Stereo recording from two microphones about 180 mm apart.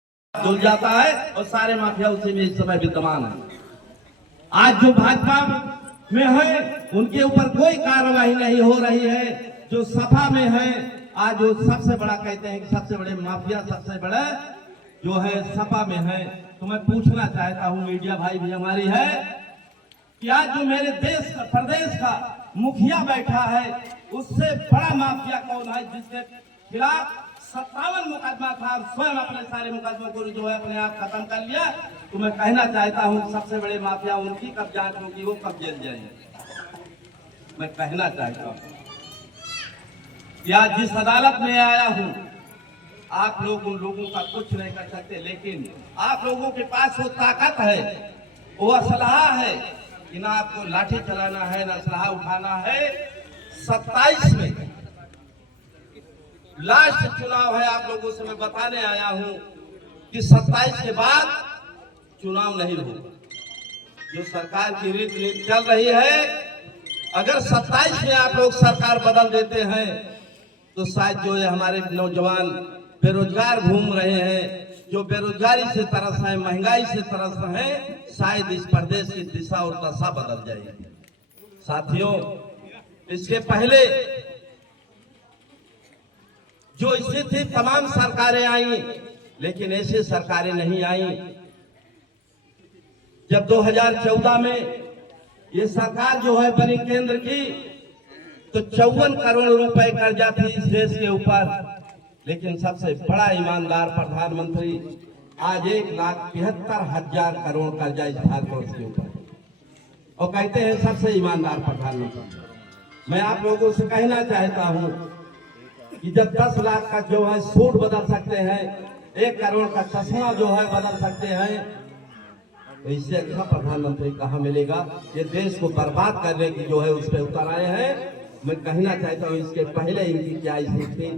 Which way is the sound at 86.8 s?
60° right (ahead or behind).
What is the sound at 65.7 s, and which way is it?
A man's voice, 60° right (ahead or behind).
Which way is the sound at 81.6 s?
60° right (ahead or behind).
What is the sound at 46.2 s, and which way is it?
A man's voice, 55° right (ahead or behind).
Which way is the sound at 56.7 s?
70° right (ahead or behind).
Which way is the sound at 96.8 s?
65° right (ahead or behind).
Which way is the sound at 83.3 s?
60° right (ahead or behind).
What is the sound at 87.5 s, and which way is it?
A man's voice, 60° right (ahead or behind).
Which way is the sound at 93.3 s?
65° right (ahead or behind).